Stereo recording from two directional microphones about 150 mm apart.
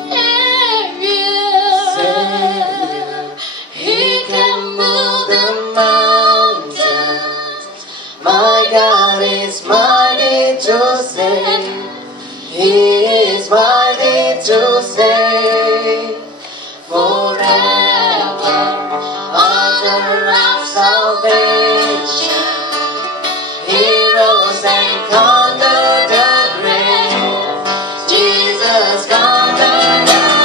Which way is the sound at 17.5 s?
30° right (ahead or behind).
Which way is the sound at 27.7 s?
30° right (ahead or behind).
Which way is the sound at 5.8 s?
35° right (ahead or behind).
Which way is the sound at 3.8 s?
30° right (ahead or behind).